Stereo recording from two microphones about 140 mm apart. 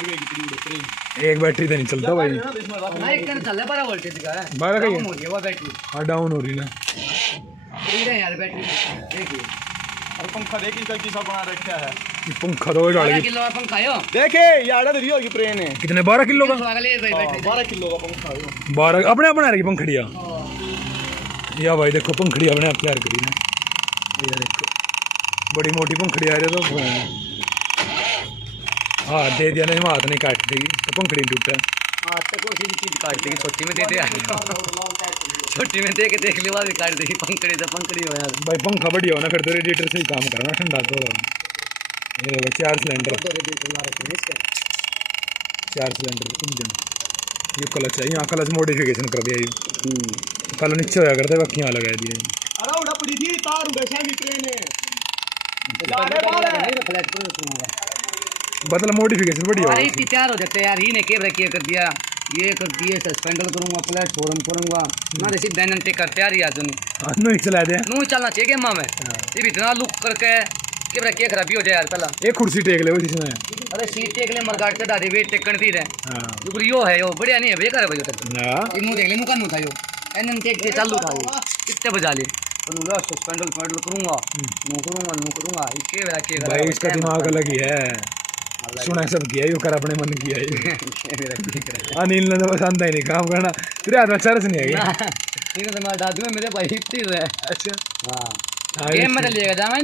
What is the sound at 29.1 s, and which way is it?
Speech, 30° left (ahead or behind).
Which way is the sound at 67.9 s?
5° right (ahead or behind).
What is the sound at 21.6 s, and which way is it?
Speech, 35° left (ahead or behind).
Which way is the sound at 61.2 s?
10° left (ahead or behind).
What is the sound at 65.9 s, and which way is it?
Speech, 10° left (ahead or behind).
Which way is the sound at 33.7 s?
15° left (ahead or behind).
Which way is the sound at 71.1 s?
15° left (ahead or behind).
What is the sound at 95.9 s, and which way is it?
Speech, 20° left (ahead or behind).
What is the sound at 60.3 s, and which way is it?
Speech, 20° right (ahead or behind).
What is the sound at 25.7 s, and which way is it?
Speech, 20° right (ahead or behind).